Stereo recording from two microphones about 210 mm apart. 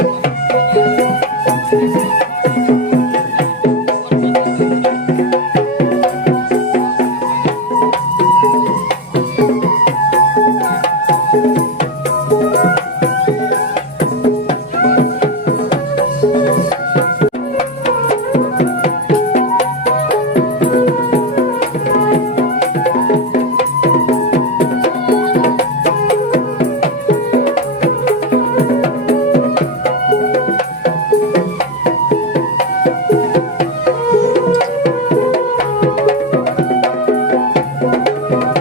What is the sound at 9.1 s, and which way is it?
Music, 30° left (ahead or behind).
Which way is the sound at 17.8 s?
35° left (ahead or behind).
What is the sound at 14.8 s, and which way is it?
Music, 40° left (ahead or behind).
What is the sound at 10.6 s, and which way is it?
Music, 50° left (ahead or behind).